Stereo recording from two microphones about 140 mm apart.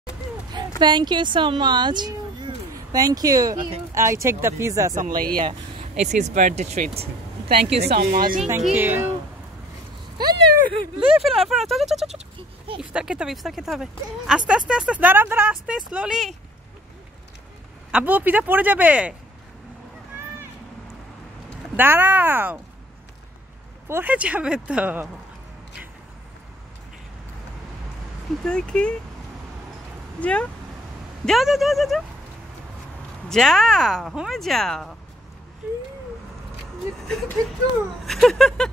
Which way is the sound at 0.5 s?
30° right (ahead or behind).